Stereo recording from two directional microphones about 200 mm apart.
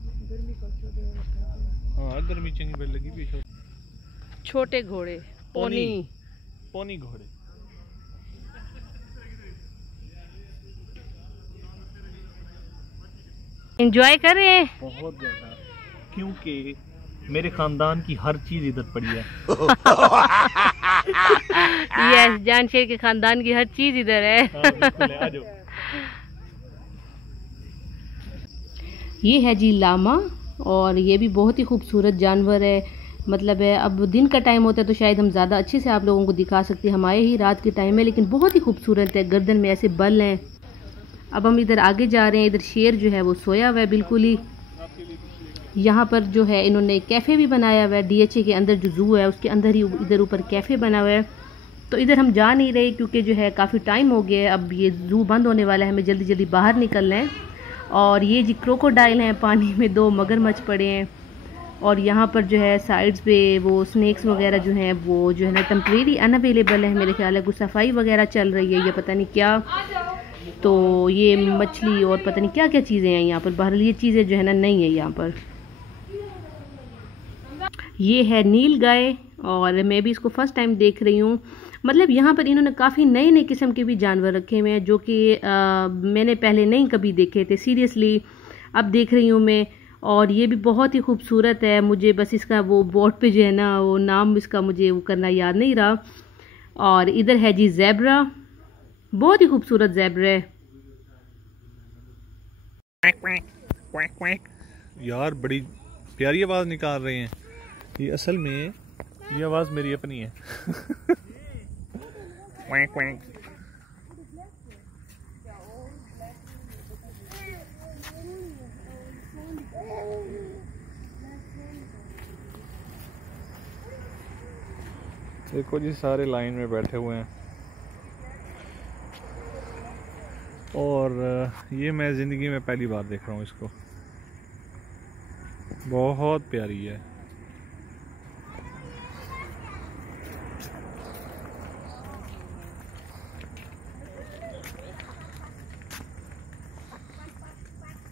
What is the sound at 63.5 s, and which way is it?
A woman's voice, 10° left (ahead or behind).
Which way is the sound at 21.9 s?
5° right (ahead or behind).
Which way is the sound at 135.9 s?
5° right (ahead or behind).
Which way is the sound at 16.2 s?
10° right (ahead or behind).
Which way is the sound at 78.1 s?
5° left (ahead or behind).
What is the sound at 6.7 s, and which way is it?
Cricket, 15° left (ahead or behind).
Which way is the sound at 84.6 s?
10° left (ahead or behind).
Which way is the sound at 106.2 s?
5° right (ahead or behind).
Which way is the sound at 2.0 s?
40° left (ahead or behind).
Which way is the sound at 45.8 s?
15° left (ahead or behind).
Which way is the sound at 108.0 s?
50° right (ahead or behind).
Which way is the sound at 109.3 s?
5° right (ahead or behind).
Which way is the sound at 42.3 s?
15° left (ahead or behind).